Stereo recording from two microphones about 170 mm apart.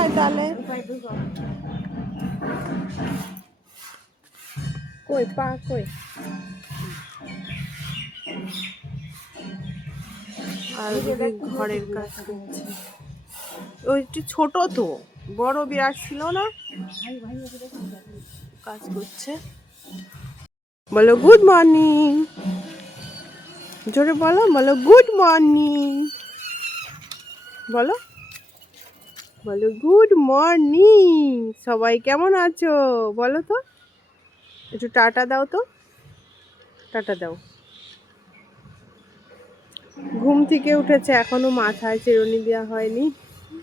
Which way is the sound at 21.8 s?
15° left (ahead or behind).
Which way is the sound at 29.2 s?
20° left (ahead or behind).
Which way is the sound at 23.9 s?
15° left (ahead or behind).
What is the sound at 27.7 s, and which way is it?
Speech, 15° left (ahead or behind).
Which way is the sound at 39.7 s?
10° left (ahead or behind).